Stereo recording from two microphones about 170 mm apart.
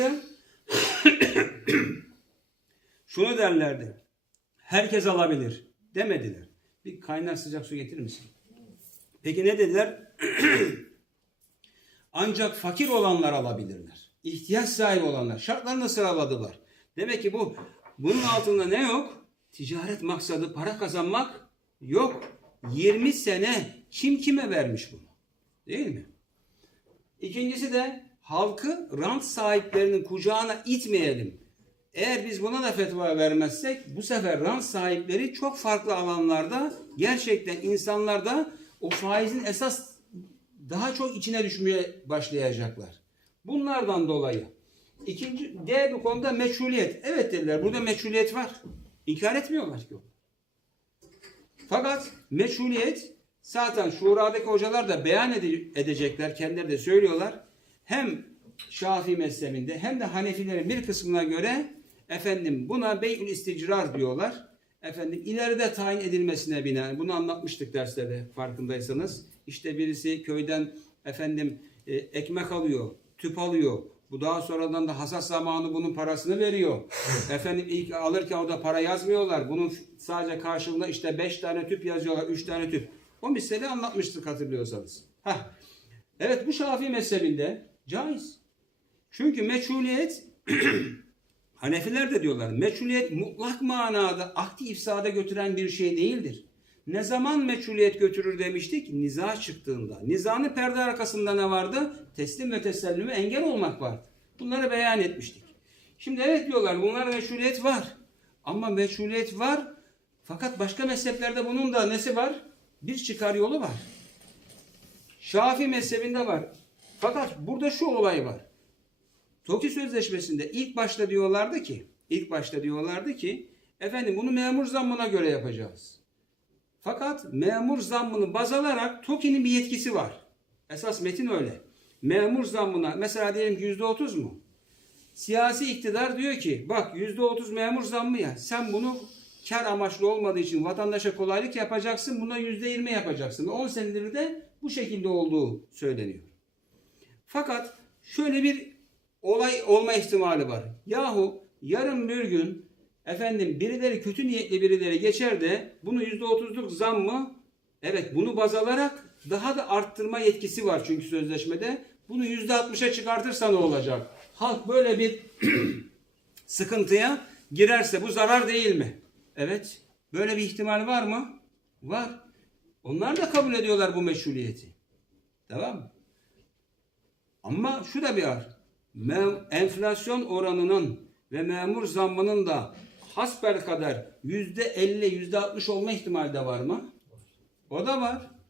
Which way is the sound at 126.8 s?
15° right (ahead or behind).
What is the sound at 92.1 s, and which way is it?
A man's voice, 10° right (ahead or behind).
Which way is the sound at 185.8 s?
15° right (ahead or behind).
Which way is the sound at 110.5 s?
15° right (ahead or behind).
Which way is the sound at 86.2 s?
15° right (ahead or behind).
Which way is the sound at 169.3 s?
10° right (ahead or behind).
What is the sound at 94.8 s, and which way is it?
A man's voice, 15° right (ahead or behind).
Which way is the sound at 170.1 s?
15° right (ahead or behind).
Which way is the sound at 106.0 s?
10° right (ahead or behind).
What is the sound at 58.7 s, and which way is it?
A man's voice, 15° right (ahead or behind).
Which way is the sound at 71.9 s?
10° right (ahead or behind).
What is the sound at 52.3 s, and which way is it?
A man's voice, 15° right (ahead or behind).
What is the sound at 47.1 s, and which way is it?
A man's voice, 10° right (ahead or behind).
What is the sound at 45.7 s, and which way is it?
A man's voice, 10° right (ahead or behind).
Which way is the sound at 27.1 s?
15° right (ahead or behind).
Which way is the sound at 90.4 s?
10° right (ahead or behind).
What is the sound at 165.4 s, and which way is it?
A man's voice, 20° right (ahead or behind).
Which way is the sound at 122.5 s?
10° right (ahead or behind).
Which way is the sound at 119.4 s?
20° right (ahead or behind).